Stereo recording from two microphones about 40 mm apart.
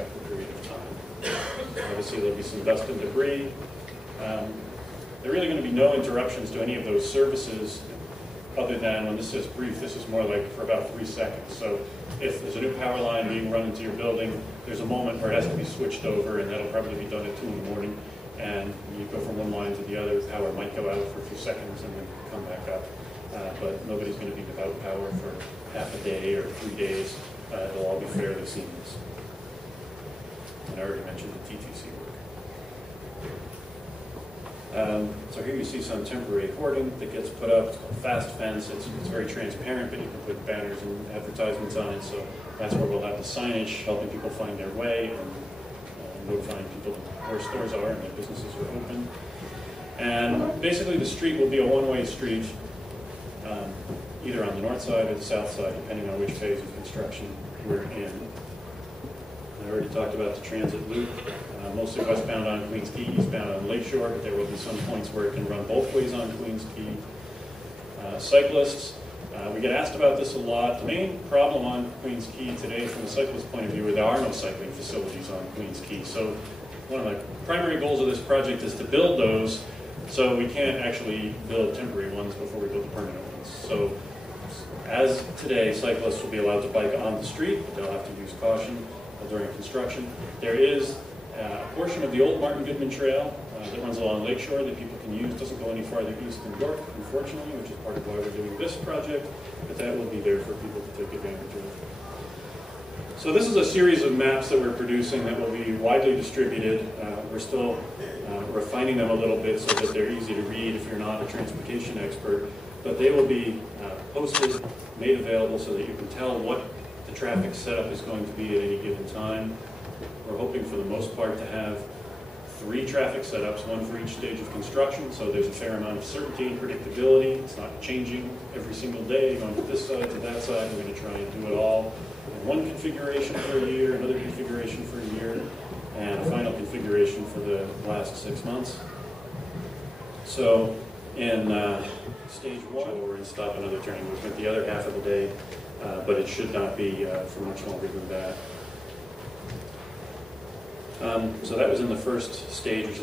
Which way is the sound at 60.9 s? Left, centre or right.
Right.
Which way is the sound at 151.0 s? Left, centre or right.
Centre.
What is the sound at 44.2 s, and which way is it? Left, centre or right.
A man's voice, centre.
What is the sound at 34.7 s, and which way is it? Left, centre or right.
A man's voice, centre.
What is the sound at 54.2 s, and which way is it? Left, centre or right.
A man's voice, centre.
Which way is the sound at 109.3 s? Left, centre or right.
Centre.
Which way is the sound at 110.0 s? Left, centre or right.
Centre.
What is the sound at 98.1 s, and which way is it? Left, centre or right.
A man's voice, centre.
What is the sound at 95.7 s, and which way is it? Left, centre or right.
A man's voice, centre.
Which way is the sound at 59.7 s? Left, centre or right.
Centre.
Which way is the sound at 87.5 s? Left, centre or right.
Centre.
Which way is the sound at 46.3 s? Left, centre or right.
Centre.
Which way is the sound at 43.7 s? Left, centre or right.
Centre.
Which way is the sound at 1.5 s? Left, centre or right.
Centre.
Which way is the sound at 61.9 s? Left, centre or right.
Centre.